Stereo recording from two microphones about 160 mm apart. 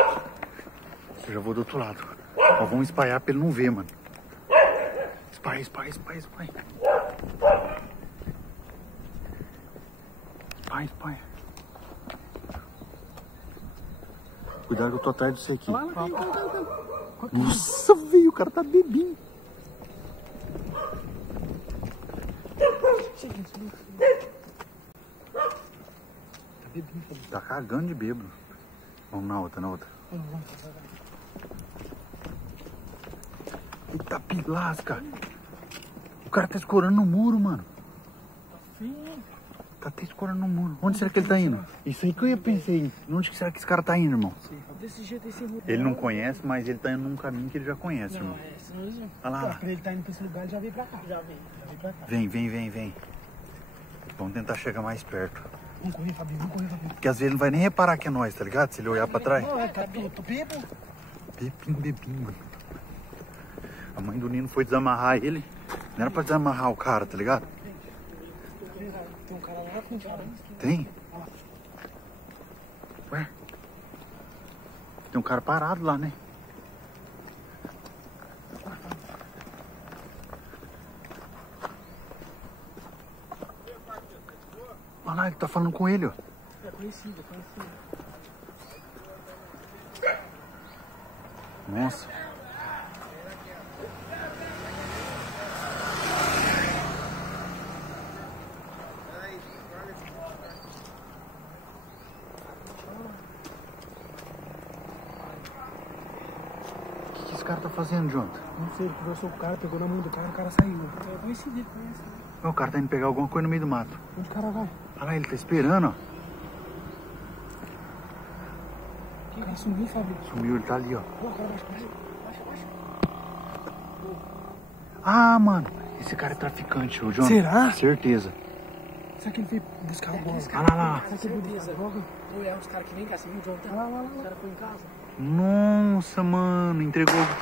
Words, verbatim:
Eu já vou do outro lado. Ó, vamos espalhar pra ele não ver, mano. Espalha, espalha, espalha, espalha. Espalha, espalha. Cuidado que eu tô atrás de você aqui. Nossa, velho, o cara tá bebinho. Tá cagando de bêbado. Vamos na outra, na outra. Eita pilasca. O cara tá escorando no muro, mano. Tá até escorando no muro. Onde será que ele tá indo? Isso aí que eu ia pensei. Onde que será que esse cara tá indo, irmão? Desse jeito esse muro. Ele não conhece, mas ele tá indo num caminho que ele já conhece, não, irmão. É, senão ele... Olha lá. Ele tá indo pra esse lugar, ele já veio pra cá. Já veio, já veio pra cá. Vem, vem, vem, vem. Vamos tentar chegar mais perto. Vamos correr, Fabinho, vamos correr, Fabinho. Porque às vezes ele não vai nem reparar que é nós, tá ligado? Se ele olhar pra trás. Não, é, tá tô bebo. Bebinho, bebinho, mano. A mãe do Nino foi desamarrar ele. Não era pra desamarrar o cara, tá ligado? Tem um cara lá na frente. Tem? Ué? Tem um cara parado lá, né? Olha lá, ele tá falando com ele, ó. É conhecido, é conhecido. Nossa. O que, que esse cara tá fazendo, Jonathan? Não sei, ele conversou com o cara, pegou na mão do cara e o cara saiu. É conhecido, ele conhece. O cara tá indo pegar alguma coisa no meio do mato. Onde o cara vai? Olha lá, ele tá esperando, ó. O cara sumiu, Fabinho. Sumiu, ele tá ali, ó. Pô, cara, baixa, baixa, baixa, baixa. Ah, mano, esse cara é traficante, ô, Jonathan. Será? Certeza. Será que ele veio buscar a bola? Olha lá, lá. Será que ele veio buscar a bola? Ou é uns caras que vem cá, você viu, Jonathan? Olha lá, lá, lá. Os caras foram em casa. Nossa, mano, entregou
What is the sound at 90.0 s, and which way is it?
Dog, 70° left (ahead or behind).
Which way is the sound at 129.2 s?
80° left.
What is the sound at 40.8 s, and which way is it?
Speech, 30° left (ahead or behind).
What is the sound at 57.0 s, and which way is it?
Speech, centre (ahead or behind).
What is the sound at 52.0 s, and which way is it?
Speech, centre (ahead or behind).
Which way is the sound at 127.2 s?
20° right (ahead or behind).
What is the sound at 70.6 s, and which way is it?
Speech, 10° right (ahead or behind).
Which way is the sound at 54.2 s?
Centre (ahead or behind).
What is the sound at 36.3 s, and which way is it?
Speech, 10° left (ahead or behind).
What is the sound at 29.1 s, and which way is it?
Speech, 15° left (ahead or behind).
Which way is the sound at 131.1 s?
50° left (ahead or behind).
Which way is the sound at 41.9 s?
45° left (ahead or behind).